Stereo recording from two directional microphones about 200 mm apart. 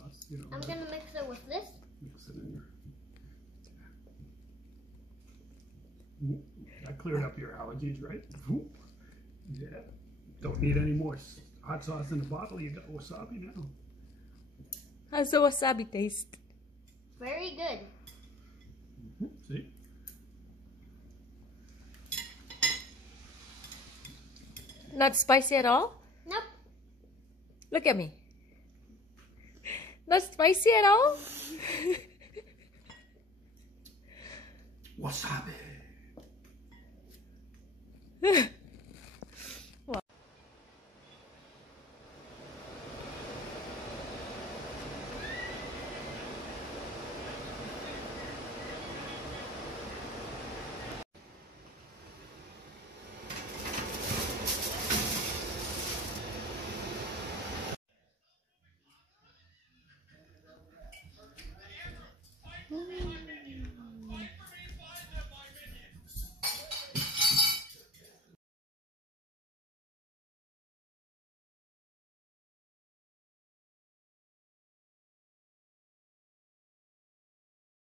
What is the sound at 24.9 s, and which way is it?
A woman's voice, 15° left (ahead or behind).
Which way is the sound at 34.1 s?
20° left (ahead or behind).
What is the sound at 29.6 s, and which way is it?
A woman's voice, 10° left (ahead or behind).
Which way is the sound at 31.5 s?
15° left (ahead or behind).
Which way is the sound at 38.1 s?
20° left (ahead or behind).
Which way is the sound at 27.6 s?
15° left (ahead or behind).